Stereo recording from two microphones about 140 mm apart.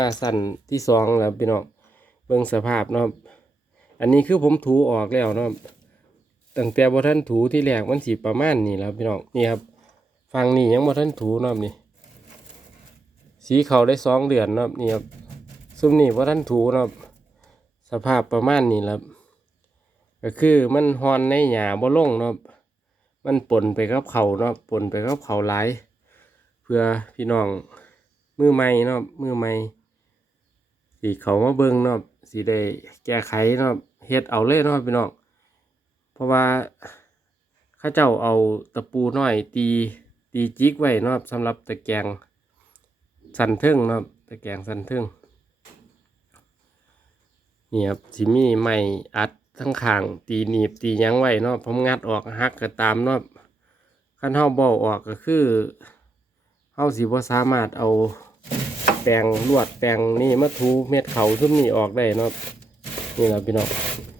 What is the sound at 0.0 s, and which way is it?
Speech, 30° left (ahead or behind).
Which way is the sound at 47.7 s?
5° left (ahead or behind).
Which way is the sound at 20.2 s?
10° left (ahead or behind).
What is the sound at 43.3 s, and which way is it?
Speech, 10° left (ahead or behind).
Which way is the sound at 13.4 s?
5° left (ahead or behind).